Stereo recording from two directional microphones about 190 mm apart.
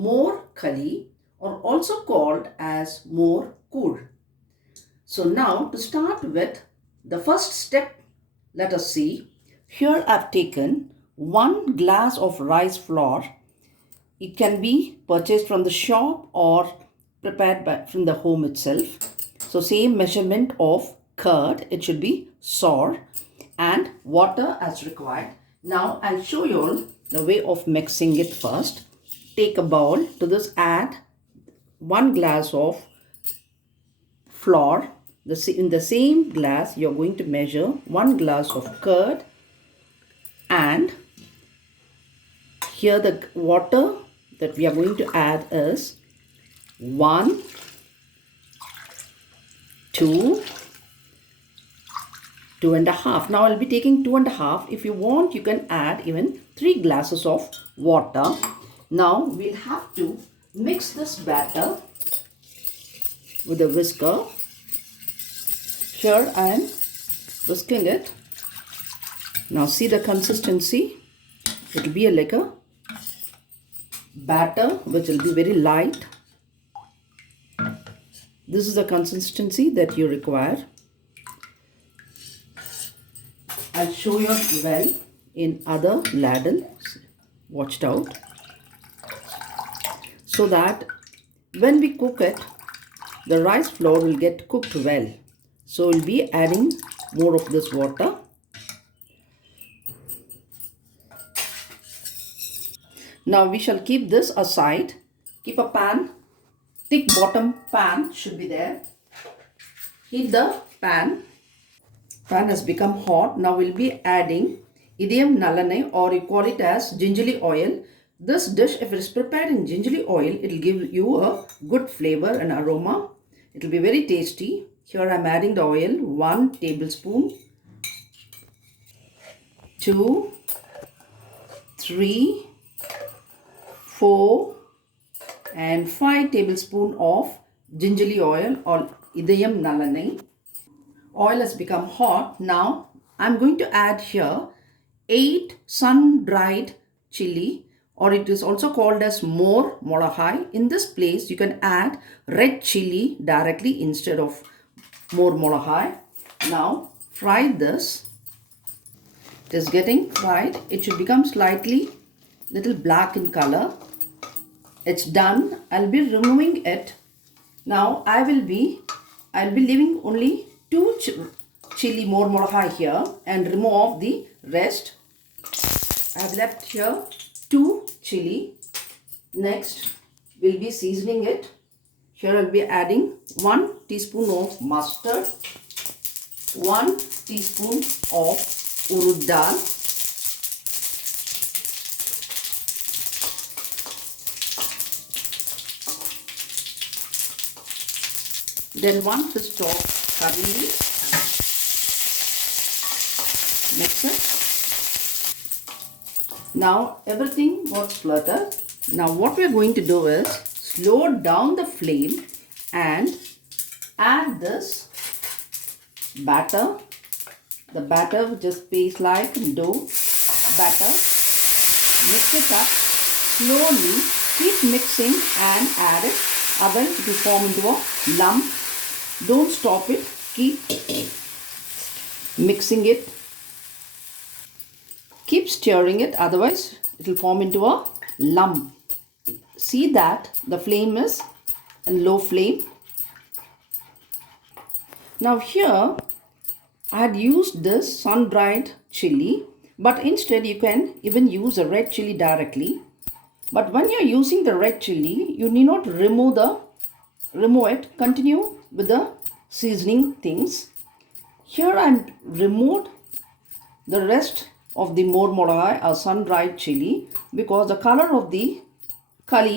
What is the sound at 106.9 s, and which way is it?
Speech, 55° right (ahead or behind).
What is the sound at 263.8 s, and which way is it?
Speech, 35° right (ahead or behind).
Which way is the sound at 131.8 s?
50° right (ahead or behind).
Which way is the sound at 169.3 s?
45° right (ahead or behind).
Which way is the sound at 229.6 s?
40° right (ahead or behind).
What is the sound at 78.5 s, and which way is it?
Speech, 45° right (ahead or behind).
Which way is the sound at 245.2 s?
45° right (ahead or behind).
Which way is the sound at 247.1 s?
40° right (ahead or behind).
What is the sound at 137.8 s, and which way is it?
Speech, 50° right (ahead or behind).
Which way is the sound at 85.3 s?
45° right (ahead or behind).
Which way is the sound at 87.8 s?
45° right (ahead or behind).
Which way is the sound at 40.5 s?
35° right (ahead or behind).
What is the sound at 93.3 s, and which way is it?
Speech, 45° right (ahead or behind).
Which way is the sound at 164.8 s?
45° right (ahead or behind).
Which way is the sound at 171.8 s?
40° right (ahead or behind).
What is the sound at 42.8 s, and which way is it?
Speech, 35° right (ahead or behind).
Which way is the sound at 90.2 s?
45° right (ahead or behind).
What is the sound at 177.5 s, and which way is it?
Speech, 50° right (ahead or behind).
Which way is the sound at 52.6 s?
40° right (ahead or behind).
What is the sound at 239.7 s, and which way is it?
Speech, 35° right (ahead or behind).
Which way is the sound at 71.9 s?
50° right (ahead or behind).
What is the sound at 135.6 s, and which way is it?
Speech, 50° right (ahead or behind).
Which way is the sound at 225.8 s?
45° right (ahead or behind).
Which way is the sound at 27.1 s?
35° right (ahead or behind).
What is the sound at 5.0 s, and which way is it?
Speech, 55° right (ahead or behind).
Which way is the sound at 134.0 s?
40° right (ahead or behind).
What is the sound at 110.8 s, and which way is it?
Speech, 60° right (ahead or behind).